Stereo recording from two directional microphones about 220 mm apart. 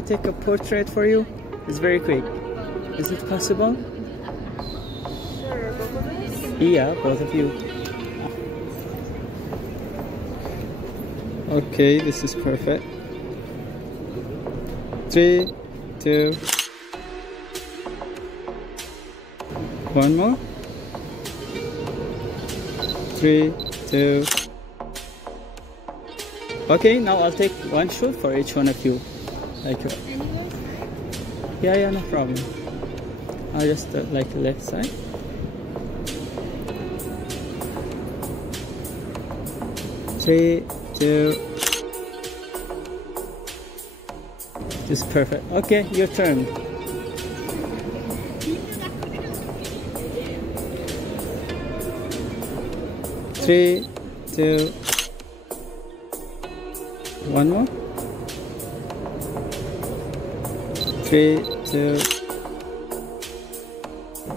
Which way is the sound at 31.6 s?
45° left (ahead or behind).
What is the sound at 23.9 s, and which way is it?
Speech, 30° left (ahead or behind).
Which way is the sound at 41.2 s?
Centre (ahead or behind).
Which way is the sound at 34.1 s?
50° left (ahead or behind).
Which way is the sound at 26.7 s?
55° left (ahead or behind).